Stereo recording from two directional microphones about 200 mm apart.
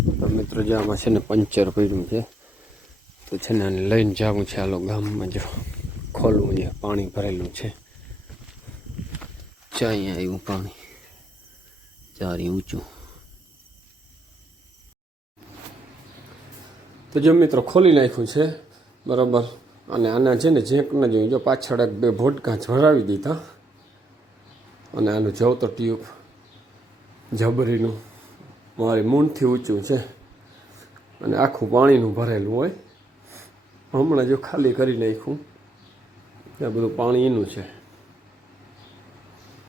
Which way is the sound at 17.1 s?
15° right (ahead or behind).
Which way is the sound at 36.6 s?
10° right (ahead or behind).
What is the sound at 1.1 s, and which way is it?
Speech, 5° right (ahead or behind).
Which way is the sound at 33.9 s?
15° right (ahead or behind).